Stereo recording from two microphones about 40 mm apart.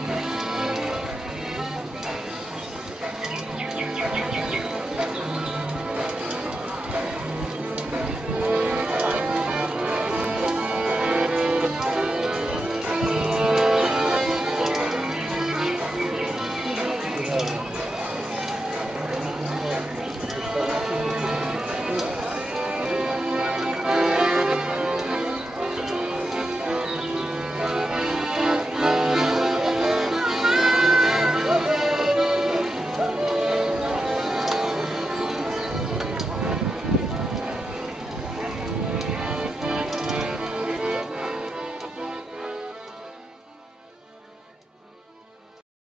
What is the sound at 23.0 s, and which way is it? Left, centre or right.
Music, centre.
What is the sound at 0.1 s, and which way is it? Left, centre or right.
Music, centre.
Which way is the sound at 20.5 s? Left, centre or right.
Centre.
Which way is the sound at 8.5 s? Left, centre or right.
Right.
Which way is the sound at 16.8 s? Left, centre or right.
Centre.